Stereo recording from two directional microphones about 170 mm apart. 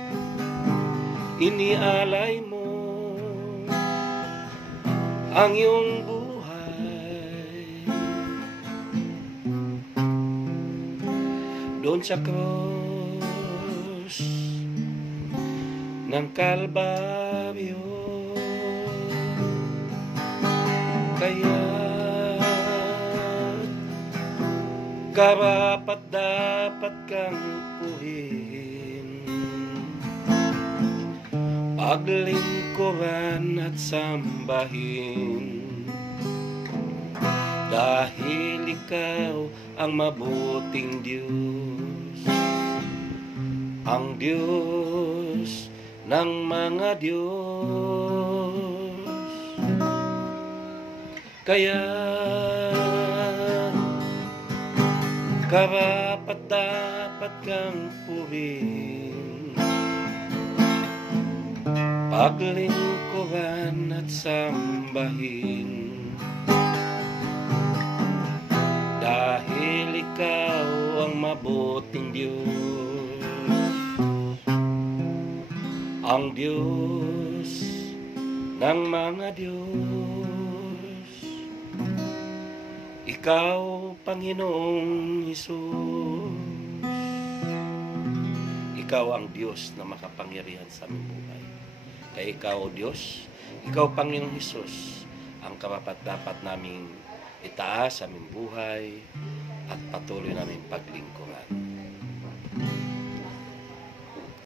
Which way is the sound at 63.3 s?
5° left (ahead or behind).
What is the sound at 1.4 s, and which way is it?
Music, centre (ahead or behind).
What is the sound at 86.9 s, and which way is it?
Music, centre (ahead or behind).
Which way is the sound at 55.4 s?
Centre (ahead or behind).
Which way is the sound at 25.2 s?
Centre (ahead or behind).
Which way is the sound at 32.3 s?
25° right (ahead or behind).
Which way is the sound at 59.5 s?
20° right (ahead or behind).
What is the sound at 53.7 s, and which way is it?
Music, 20° right (ahead or behind).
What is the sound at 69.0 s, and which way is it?
Music, centre (ahead or behind).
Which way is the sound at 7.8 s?
25° right (ahead or behind).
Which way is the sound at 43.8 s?
Centre (ahead or behind).